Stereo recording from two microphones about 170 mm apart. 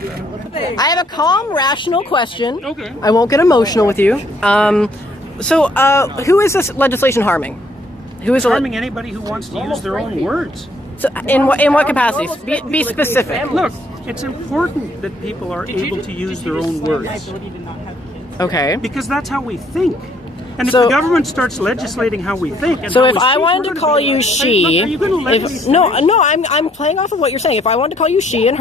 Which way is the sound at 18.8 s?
Centre (ahead or behind).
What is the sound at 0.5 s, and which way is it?
Speech, 30° left (ahead or behind).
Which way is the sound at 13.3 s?
5° right (ahead or behind).